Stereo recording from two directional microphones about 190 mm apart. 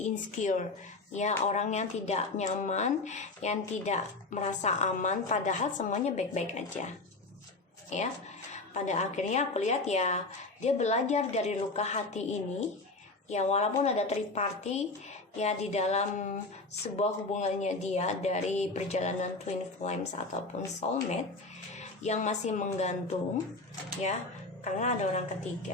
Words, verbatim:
insecure, ya, orang yang tidak nyaman, yang tidak merasa aman, padahal semuanya baik-baik aja, ya. Pada akhirnya aku lihat ya, dia belajar dari luka hati ini, ya, walaupun ada third party ya di dalam sebuah hubungannya dia dari perjalanan twin flames ataupun soulmate yang masih menggantung, ya, karena ada orang ketiga.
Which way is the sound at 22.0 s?
35° left (ahead or behind).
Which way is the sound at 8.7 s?
40° left (ahead or behind).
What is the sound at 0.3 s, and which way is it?
Speech, 40° left (ahead or behind).